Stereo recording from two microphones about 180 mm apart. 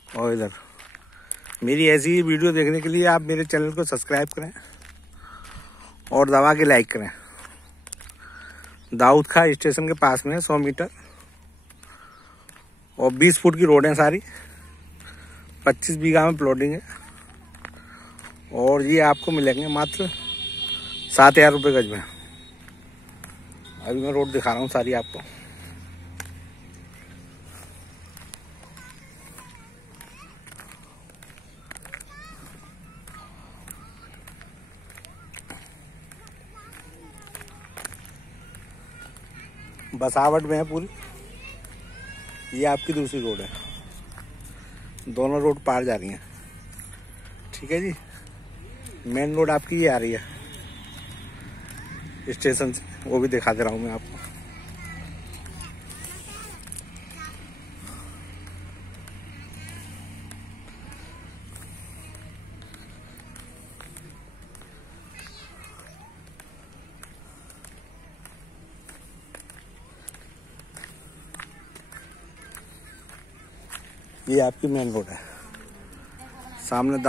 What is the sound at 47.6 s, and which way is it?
Speech, centre (ahead or behind).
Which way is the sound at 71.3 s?
10° left (ahead or behind).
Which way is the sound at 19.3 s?
10° left (ahead or behind).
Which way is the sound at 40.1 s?
5° left (ahead or behind).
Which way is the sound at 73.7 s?
10° left (ahead or behind).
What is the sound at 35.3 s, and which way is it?
Chop, 15° left (ahead or behind).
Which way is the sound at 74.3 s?
20° left (ahead or behind).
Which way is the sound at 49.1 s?
10° left (ahead or behind).